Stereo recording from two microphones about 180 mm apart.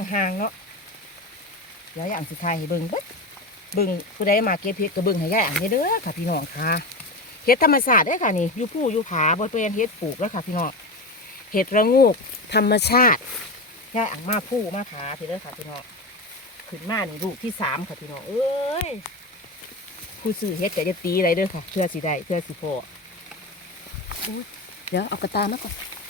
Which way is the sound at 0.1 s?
45° left (ahead or behind).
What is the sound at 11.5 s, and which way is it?
Speech, 50° left (ahead or behind).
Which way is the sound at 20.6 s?
50° left (ahead or behind).